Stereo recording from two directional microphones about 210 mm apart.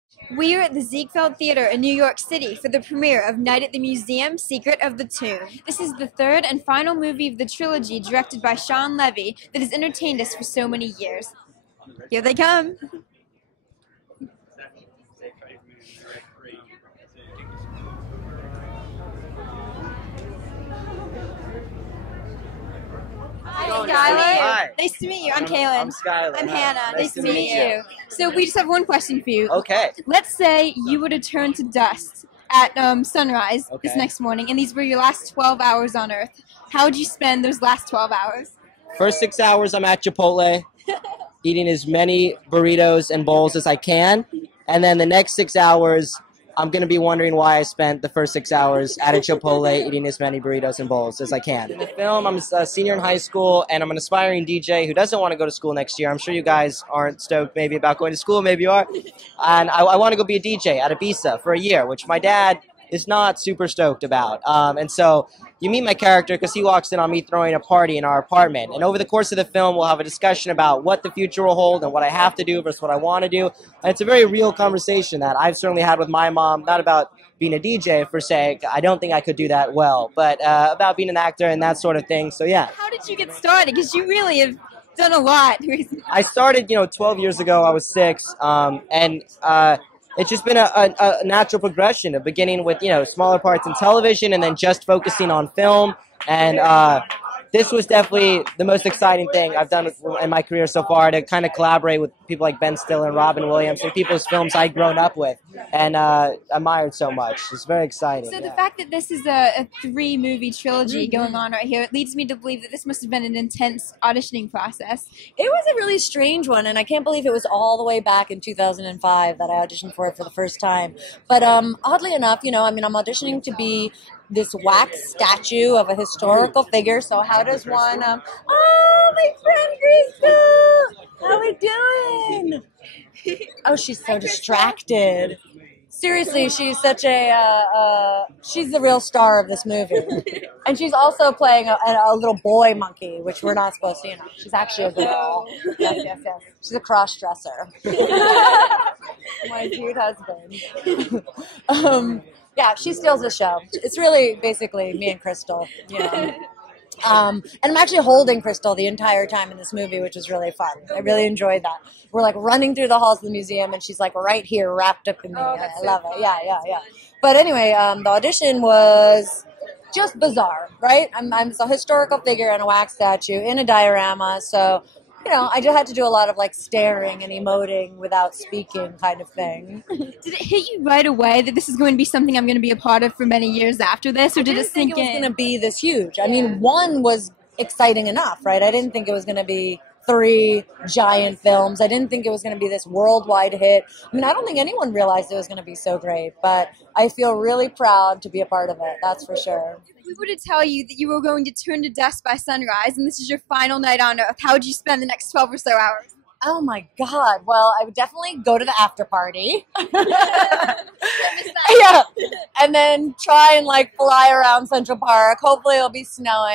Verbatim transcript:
We are at the Ziegfeld Theater in New York City for the premiere of Night at the Museum, Secret of the Tomb. This is the third and final movie of the trilogy directed by Shawn Levy that has entertained us for so many years. Here they come! Hi, Skylar. Hi. Nice to meet you. I'm, I'm Kaylin. I'm Skylar. I'm Hannah. Nice, nice to, to meet, meet you. you. So we just have one question for you. Okay. Let's say you were to turn to dust at um, sunrise okay. this next morning, and these were your last twelve hours on Earth. How would you spend those last twelve hours? First six hours, I'm at Chipotle, eating as many burritos and bowls as I can, and then the next six hours, I'm going to be wondering why I spent the first six hours at a Chipotle eating as many burritos and bowls as I can. In the film, I'm a senior in high school, and I'm an aspiring D J who doesn't want to go to school next year. I'm sure you guys aren't stoked maybe about going to school. Maybe you are. And I, I want to go be a D J at Ibiza for a year, which my dad is not super stoked about. Um, and so you meet my character because he walks in on me throwing a party in our apartment. And over the course of the film, we'll have a discussion about what the future will hold and what I have to do versus what I want to do. And it's a very real conversation that I've certainly had with my mom, not about being a D J per se. I don't think I could do that well, but uh, about being an actor and that sort of thing. So yeah. How did you get started? Because you really have done a lot recently. I started, you know, twelve years ago. I was six. Um, and uh, it's just been a, a, a natural progression of beginning with, you know, smaller parts in television and then just focusing on film. And uh, this was definitely the most exciting thing I've done in my career so far, to kind of collaborate with people like Ben Stiller and Robin Williams and people's films I've grown up with and uh, admired so much. It's very exciting. So yeah. The fact that this is a, a three-movie trilogy mm-hmm. going on right here, it leads me to believe that this must have been an intense auditioning process. It was a really strange one, and I can't believe it was all the way back in two thousand five that I auditioned for it for the first time. But um, oddly enough, you know, I mean, I'm auditioning to be this wax statue of a historical figure. So how does one, um, oh, my friend Crystal, how are we doing? Oh, she's so distracted. Seriously, she's such a, uh, uh, she's the real star of this movie. And she's also playing a, a little boy monkey, which we're not supposed to, you know. She's actually a girl. Yes, yes, yes. She's a cross-dresser. My cute husband. um, Yeah, she steals the show. It's really basically me and Crystal, you know. Um, and I'm actually holding Crystal the entire time in this movie, which is really fun. I really enjoyed that. We're like running through the halls of the museum, and she's like right here, wrapped up in me. Oh, I love it. Yeah, yeah, yeah. But anyway, um, the audition was just bizarre, right? I'm, I'm a historical figure in a wax statue in a diorama, so you know, I just had to do a lot of like staring and emoting without speaking kind of thing. Did it hit you right away that this is going to be something I'm going to be a part of for many years after this, or did it sink in? I didn't think it was going to be this huge. I mean, one was exciting enough, right? I didn't think it was going to be three giant films. I didn't think it was going to be this worldwide hit. I mean, I don't think anyone realized it was going to be so great, but I feel really proud to be a part of it, that's for sure. If we were to tell you that you were going to turn to dust by sunrise and this is your final night on Earth, how would you spend the next twelve or so hours? Oh my God. Well, I would definitely go to the after party. Yeah. And then try and like fly around Central Park. Hopefully it'll be snowing.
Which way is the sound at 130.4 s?
75° left (ahead or behind).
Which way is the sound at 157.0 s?
20° left (ahead or behind).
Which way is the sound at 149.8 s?
35° left (ahead or behind).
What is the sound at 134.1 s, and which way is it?
Speech, 30° left (ahead or behind).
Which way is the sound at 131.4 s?
90° left.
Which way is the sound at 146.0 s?
25° left (ahead or behind).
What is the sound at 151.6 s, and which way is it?
A woman's voice, 20° left (ahead or behind).